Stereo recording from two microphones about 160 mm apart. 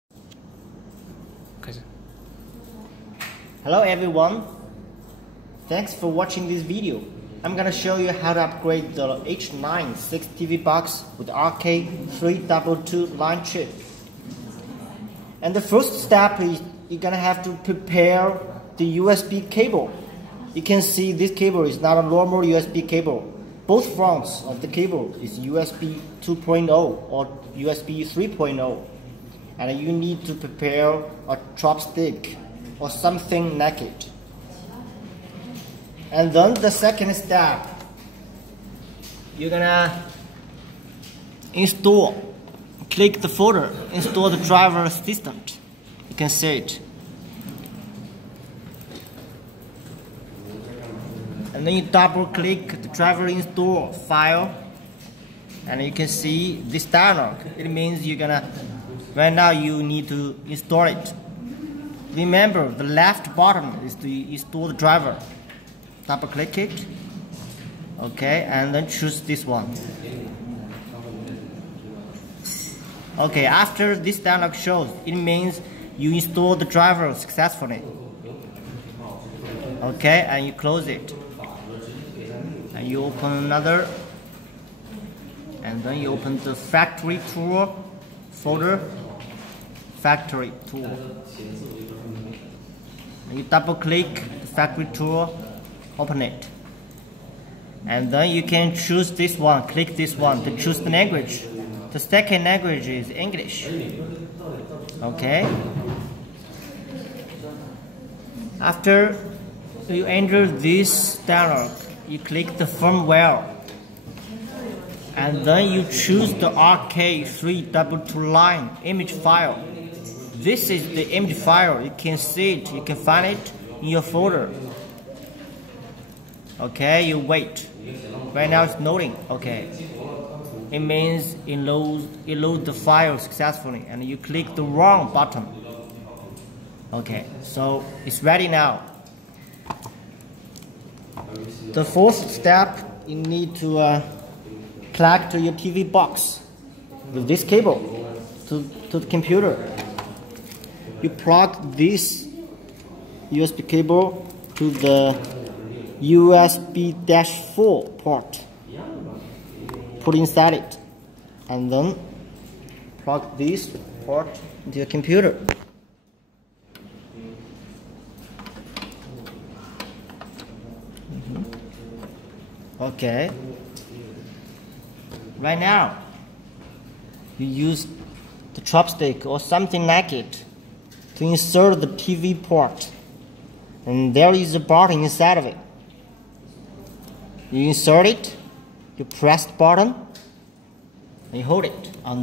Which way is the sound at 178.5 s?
40° left (ahead or behind).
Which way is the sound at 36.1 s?
50° right (ahead or behind).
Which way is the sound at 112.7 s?
65° left (ahead or behind).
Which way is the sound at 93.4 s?
75° left (ahead or behind).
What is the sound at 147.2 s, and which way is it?
Speech, 35° left (ahead or behind).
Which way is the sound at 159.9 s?
40° left (ahead or behind).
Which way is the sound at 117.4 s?
70° left (ahead or behind).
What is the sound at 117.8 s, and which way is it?
A man's voice, 55° left (ahead or behind).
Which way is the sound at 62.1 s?
65° left (ahead or behind).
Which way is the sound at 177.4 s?
65° left (ahead or behind).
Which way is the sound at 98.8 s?
55° left (ahead or behind).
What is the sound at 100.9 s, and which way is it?
Speech, 55° left (ahead or behind).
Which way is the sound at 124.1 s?
90° left.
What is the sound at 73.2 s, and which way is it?
A man's voice, 65° left (ahead or behind).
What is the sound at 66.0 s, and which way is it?
A man's voice, 60° left (ahead or behind).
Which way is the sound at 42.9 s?
40° right (ahead or behind).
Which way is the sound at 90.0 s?
65° left (ahead or behind).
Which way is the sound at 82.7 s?
70° left (ahead or behind).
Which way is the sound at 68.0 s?
70° left (ahead or behind).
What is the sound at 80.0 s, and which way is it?
A man's voice, 60° left (ahead or behind).